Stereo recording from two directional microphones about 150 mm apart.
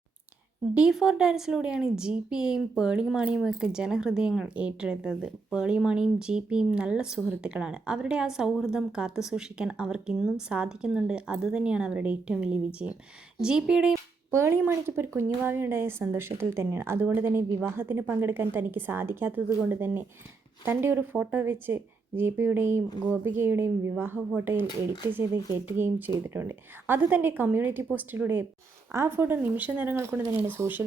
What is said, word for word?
D four ഡാൻസിലൂടെയാണ് G പിയെയും പേളിമാണിയും ഒക്കെ ജനഹൃദയങ്ങൾ ഏറ്റെടുത്തത്. പേളിമാണിയും G പിയും നല്ല സുഹൃത്തുക്കളാണ്. അവരുടെ ആ സൗഹൃദം കാത്തു സൂക്ഷിക്കാൻ അവർക്കിന്നും സാധിക്കുന്നുണ്ട്. അതുതന്നെയാണ് അവരുടെ ഏറ്റവും വലിയ വിജയം. ജി പിയുടെയും പേളിമാണിക്ക് ഇപ്പോൾ ഒരു കുഞ്ഞുവാവയുണ്ടായ സന്തോഷത്തിൽ തന്നെയാണ്. അതുകൊണ്ട് തന്നെ വിവാഹത്തിന് പങ്കെടുക്കാൻ തനിക്ക് സാധിക്കാത്തത് കൊണ്ട് തന്നെ തൻ്റെ ഒരു ഫോട്ടോ വെച്ച് ജി പിയുടെയും ഗോപികയുടെയും വിവാഹ ഫോട്ടോയിൽ എഡിറ്റ് ചെയ്ത് കയറ്റുകയും ചെയ്തിട്ടുണ്ട്. അത് തൻ്റെ കമ്മ്യൂണിറ്റി പോസ്റ്റിലൂടെ ആ ഫോട്ടോ നിമിഷ നേരങ്ങൾ കൊണ്ട് തന്നെയാണ് സോഷ്യൽ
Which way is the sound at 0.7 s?
5° right (ahead or behind).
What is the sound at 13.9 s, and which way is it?
Speech, 20° right (ahead or behind).